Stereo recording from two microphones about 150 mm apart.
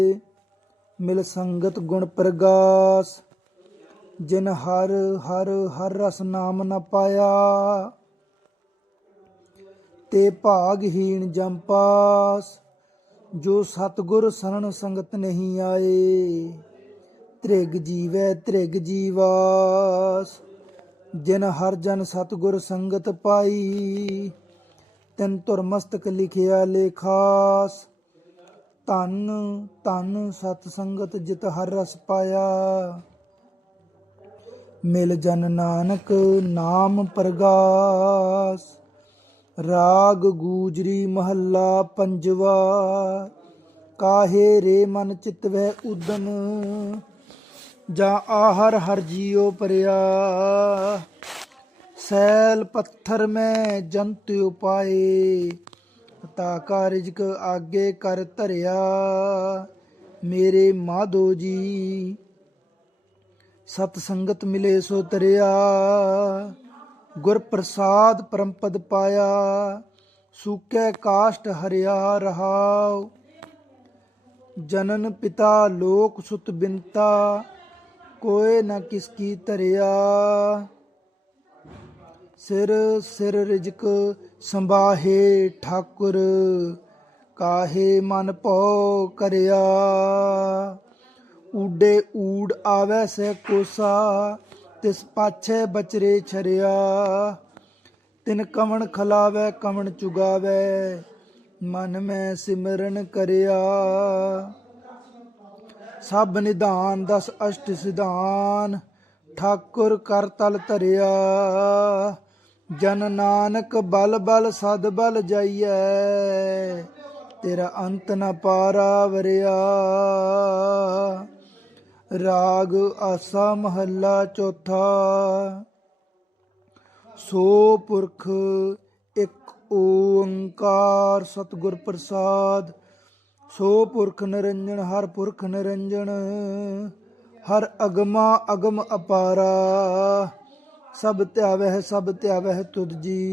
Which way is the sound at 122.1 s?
15° left (ahead or behind).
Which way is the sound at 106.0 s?
15° left (ahead or behind).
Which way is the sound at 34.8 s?
20° left (ahead or behind).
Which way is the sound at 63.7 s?
15° left (ahead or behind).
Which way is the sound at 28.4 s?
20° left (ahead or behind).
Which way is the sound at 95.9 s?
15° left (ahead or behind).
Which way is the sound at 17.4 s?
20° left (ahead or behind).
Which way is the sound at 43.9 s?
20° left (ahead or behind).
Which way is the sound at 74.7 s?
15° left (ahead or behind).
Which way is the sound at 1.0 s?
20° left (ahead or behind).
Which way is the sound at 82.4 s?
15° left (ahead or behind).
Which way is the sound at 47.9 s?
5° left (ahead or behind).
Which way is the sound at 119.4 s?
15° left (ahead or behind).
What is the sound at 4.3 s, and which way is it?
Speech, 15° left (ahead or behind).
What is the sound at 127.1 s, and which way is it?
Mantra, 15° left (ahead or behind).